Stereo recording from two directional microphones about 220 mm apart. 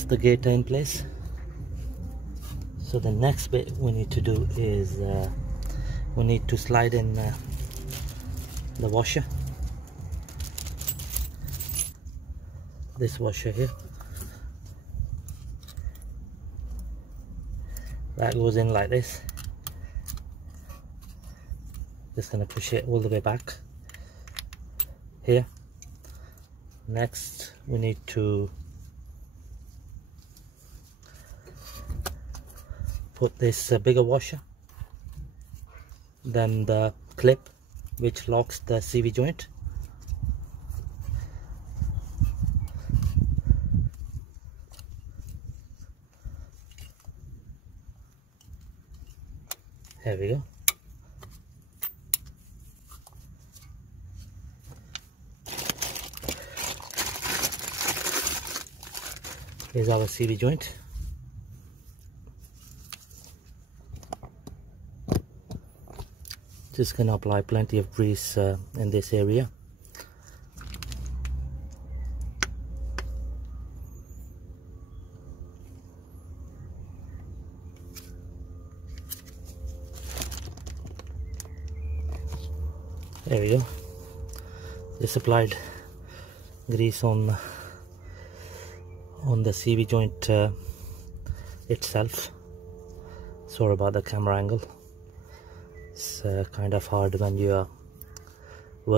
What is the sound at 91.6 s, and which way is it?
Speech, 30° right (ahead or behind).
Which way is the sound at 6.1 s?
50° right (ahead or behind).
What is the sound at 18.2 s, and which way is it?
Speech, 45° right (ahead or behind).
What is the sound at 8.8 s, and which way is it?
Speech, 50° right (ahead or behind).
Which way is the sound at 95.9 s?
35° right (ahead or behind).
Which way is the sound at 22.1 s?
45° right (ahead or behind).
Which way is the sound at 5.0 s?
30° right (ahead or behind).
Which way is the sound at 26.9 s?
45° right (ahead or behind).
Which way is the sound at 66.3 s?
35° right (ahead or behind).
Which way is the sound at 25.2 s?
45° right (ahead or behind).